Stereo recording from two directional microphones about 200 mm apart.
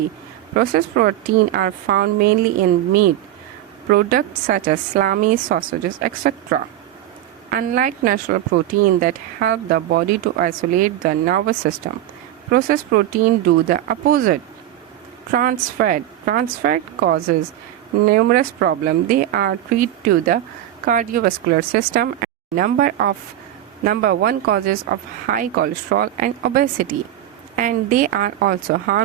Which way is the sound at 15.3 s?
45° right (ahead or behind).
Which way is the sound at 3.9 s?
45° right (ahead or behind).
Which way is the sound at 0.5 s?
45° right (ahead or behind).